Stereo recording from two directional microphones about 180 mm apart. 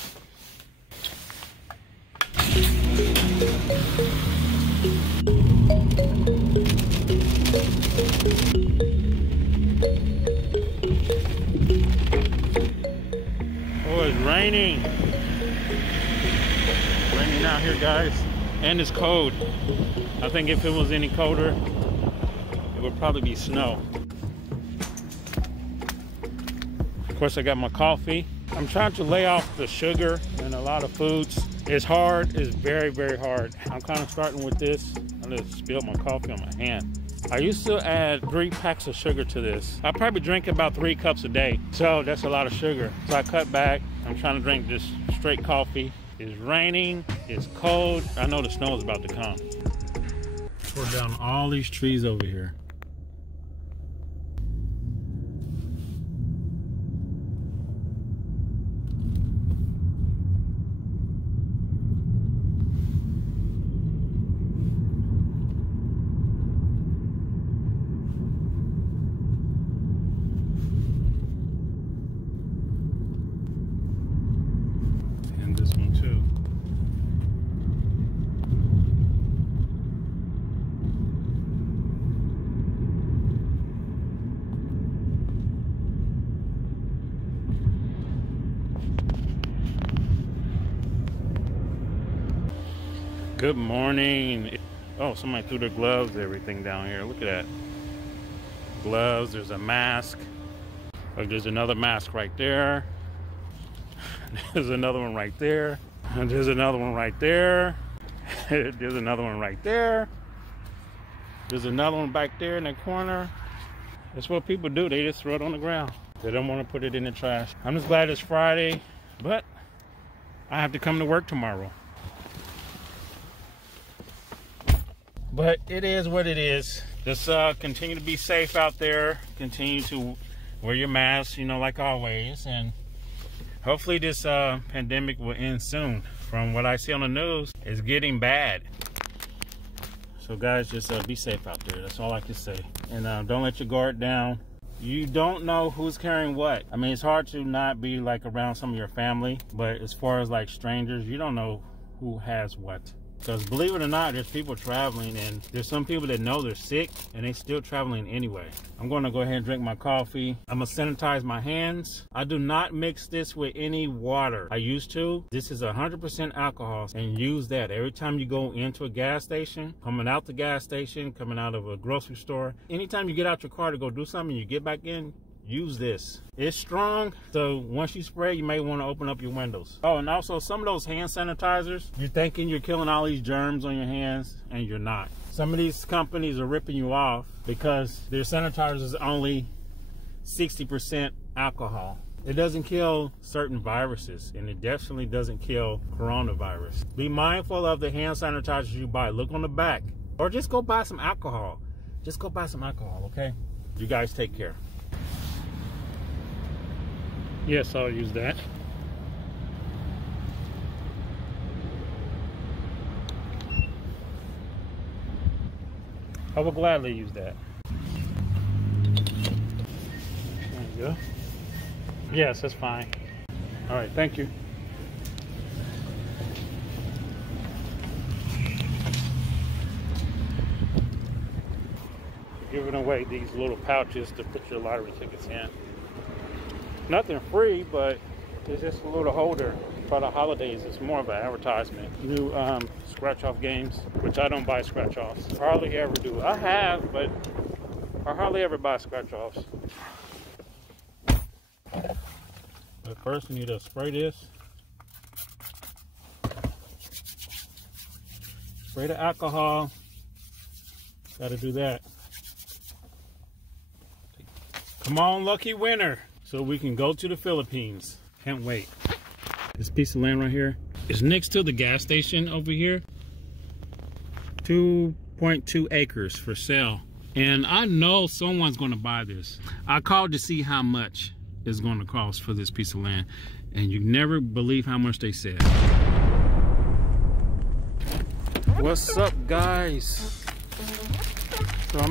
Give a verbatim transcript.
Oh, it's raining. Raining out here, guys. And it's cold. I think if it was any colder, it would probably be snow. Of course, I got my coffee. I'm trying to lay off the sugar and a lot of foods. It's hard, it's very, very hard. I'm kind of starting with this. I just spilled my coffee on my hand. I used to add three packs of sugar to this. I probably drink about three cups a day. So that's a lot of sugar. So I cut back. I'm trying to drink just straight coffee. It's raining, it's cold. I know the snow is about to come. Tore down all these trees over here. Good morning. Oh, somebody threw their gloves, everything down here. Look at that. Gloves, there's a mask. Oh, there's another mask right there. There's another one right there. And there's another one right there. There's another one right there. There's another one back there in the corner. That's what people do. They just throw it on the ground. They don't want to put it in the trash. I'm just glad it's Friday, but I have to come to work tomorrow. But it is what it is. Just uh, continue to be safe out there. Continue to wear your mask, you know, like always. And hopefully this uh, pandemic will end soon. From what I see on the news, it's getting bad. So guys, just uh, be safe out there. That's all I can say. And uh, don't let your guard down. You don't know who's carrying what. I mean, it's hard to not be like around some of your family. But as far as like strangers, you don't know who has what. Because believe it or not, there's people traveling, and there's some people that know they're sick and they still traveling anyway. I'm going to go ahead and drink my coffee. I'm going to sanitize my hands. I do not mix this with any water. I used to. This is one hundred percent alcohol, and use that every time you go into a gas station, coming out the gas station, coming out of a grocery store. Anytime you get out your car to go do something, you get back in, use this. It's strong, so once you spray, you may want to open up your windows. Oh, and also some of those hand sanitizers, you're thinking you're killing all these germs on your hands, and you're not. Some of these companies are ripping you off because their sanitizer is only sixty percent alcohol. It doesn't kill certain viruses, and it definitely doesn't kill coronavirus. Be mindful of the hand sanitizers you buy. Look on the back, or just go buy some alcohol. Just go buy some alcohol, okay? You guys take care. Yes, I'll use that. I will gladly use that. There you go. Yes, that's fine. All right, thank you. Giving away these little pouches to put your lottery tickets in. Nothing free, but it's just a little holder for the holidays. It's more of an advertisement. New um, scratch-off games, which I don't buy scratch-offs. Hardly ever do. I have, but I hardly ever buy scratch-offs. But first, we need to spray this. Spray the alcohol. Got to do that. Come on, lucky winner. So we can go to the Philippines. Can't wait. This piece of land right here is next to the gas station over here. two point two acres for sale. And I know someone's gonna buy this. I called to see how much it's gonna cost for this piece of land. And you never believe how much they said. What's up, guys?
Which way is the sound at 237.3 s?
15° right (ahead or behind).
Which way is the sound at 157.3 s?
5° left (ahead or behind).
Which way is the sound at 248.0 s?
Centre (ahead or behind).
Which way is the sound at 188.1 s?
15° left (ahead or behind).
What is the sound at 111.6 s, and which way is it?
Speech, 5° right (ahead or behind).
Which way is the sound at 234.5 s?
15° right (ahead or behind).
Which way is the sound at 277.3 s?
25° left (ahead or behind).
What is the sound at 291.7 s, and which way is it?
Speech, 15° right (ahead or behind).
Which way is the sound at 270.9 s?
35° left (ahead or behind).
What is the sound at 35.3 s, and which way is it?
Speech, centre (ahead or behind).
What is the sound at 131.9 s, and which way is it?
Speech, 20° left (ahead or behind).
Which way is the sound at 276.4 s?
35° left (ahead or behind).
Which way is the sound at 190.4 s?
5° left (ahead or behind).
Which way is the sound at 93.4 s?
Centre (ahead or behind).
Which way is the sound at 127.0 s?
10° left (ahead or behind).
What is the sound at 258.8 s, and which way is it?
Speech, centre (ahead or behind).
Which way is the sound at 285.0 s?
20° left (ahead or behind).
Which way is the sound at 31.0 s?
Centre (ahead or behind).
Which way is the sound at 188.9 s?
Centre (ahead or behind).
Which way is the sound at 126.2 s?
Centre (ahead or behind).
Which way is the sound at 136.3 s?
15° left (ahead or behind).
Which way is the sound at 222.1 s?
25° left (ahead or behind).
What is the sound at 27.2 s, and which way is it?
Speech, centre (ahead or behind).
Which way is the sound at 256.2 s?
20° right (ahead or behind).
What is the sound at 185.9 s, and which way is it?
Speech, 5° left (ahead or behind).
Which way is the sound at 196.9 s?
15° left (ahead or behind).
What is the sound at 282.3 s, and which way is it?
Speech, 15° left (ahead or behind).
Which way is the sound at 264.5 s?
Centre (ahead or behind).